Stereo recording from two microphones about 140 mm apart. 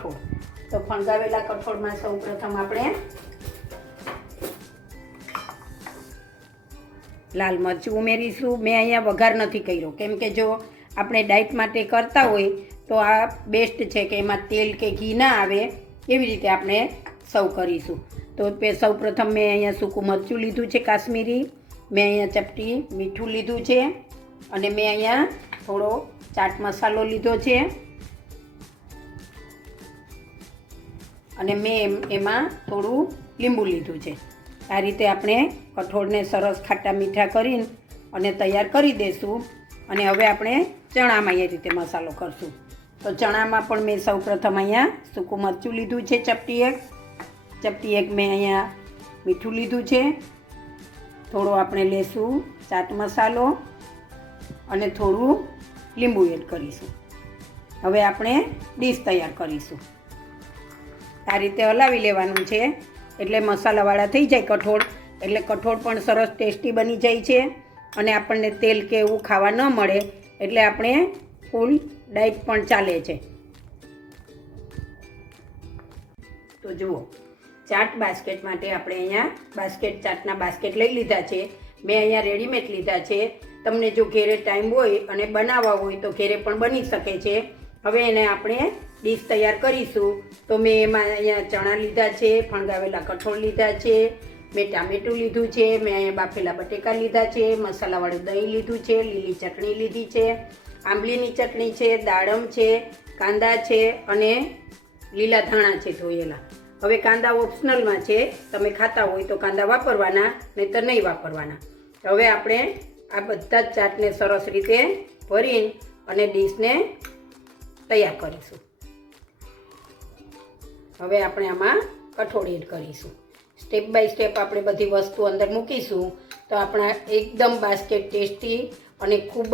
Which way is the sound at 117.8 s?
25° left (ahead or behind).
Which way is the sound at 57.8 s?
10° left (ahead or behind).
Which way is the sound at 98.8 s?
30° left (ahead or behind).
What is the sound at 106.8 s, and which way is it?
Speech, 30° left (ahead or behind).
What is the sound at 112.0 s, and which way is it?
A woman's voice, 25° left (ahead or behind).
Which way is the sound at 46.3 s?
15° left (ahead or behind).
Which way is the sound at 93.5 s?
25° left (ahead or behind).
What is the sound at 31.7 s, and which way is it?
A woman's voice, 20° left (ahead or behind).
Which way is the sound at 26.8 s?
5° left (ahead or behind).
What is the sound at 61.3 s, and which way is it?
Speech, centre (ahead or behind).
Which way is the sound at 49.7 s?
20° left (ahead or behind).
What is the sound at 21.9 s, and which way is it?
A woman's voice, 15° left (ahead or behind).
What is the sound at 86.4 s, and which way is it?
A woman's voice, 20° left (ahead or behind).